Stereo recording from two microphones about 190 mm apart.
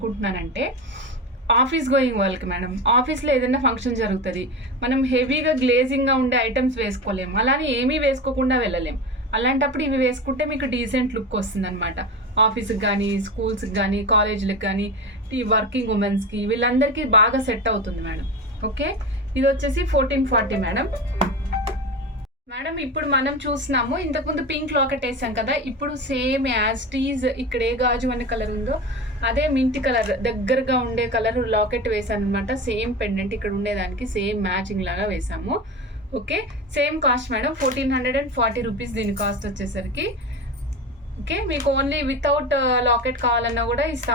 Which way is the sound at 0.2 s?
75° right (ahead or behind).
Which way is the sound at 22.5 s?
70° right (ahead or behind).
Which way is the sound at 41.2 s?
70° right (ahead or behind).